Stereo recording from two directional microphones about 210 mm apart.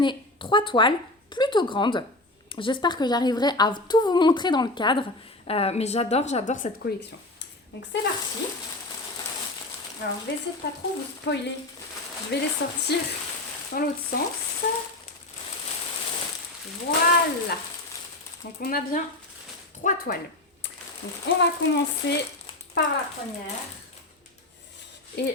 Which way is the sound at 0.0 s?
20° left (ahead or behind).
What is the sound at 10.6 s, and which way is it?
Speech, 50° left (ahead or behind).